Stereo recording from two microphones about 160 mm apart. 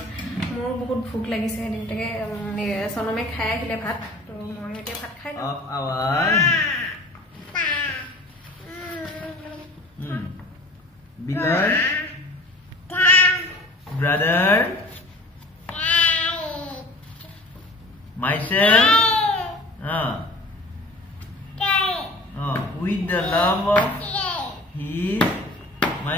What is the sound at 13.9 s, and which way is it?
Speech, 10° left (ahead or behind).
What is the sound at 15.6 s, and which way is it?
Cat, 10° left (ahead or behind).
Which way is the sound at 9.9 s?
10° left (ahead or behind).